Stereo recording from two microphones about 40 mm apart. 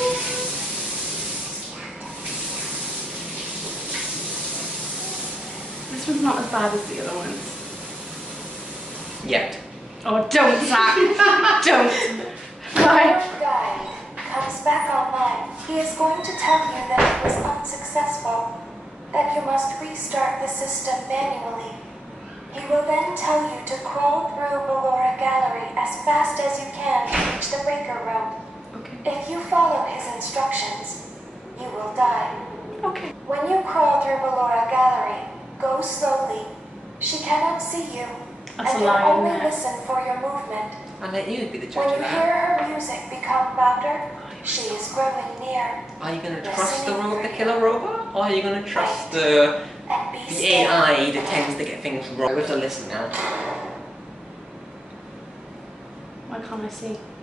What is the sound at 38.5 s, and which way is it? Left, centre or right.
A woman's voice, centre.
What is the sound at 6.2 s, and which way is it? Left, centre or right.
A woman's voice, centre.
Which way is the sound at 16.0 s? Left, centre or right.
Centre.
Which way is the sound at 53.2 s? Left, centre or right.
Centre.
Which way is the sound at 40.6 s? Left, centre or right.
Centre.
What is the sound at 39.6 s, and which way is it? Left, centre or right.
A woman's voice, centre.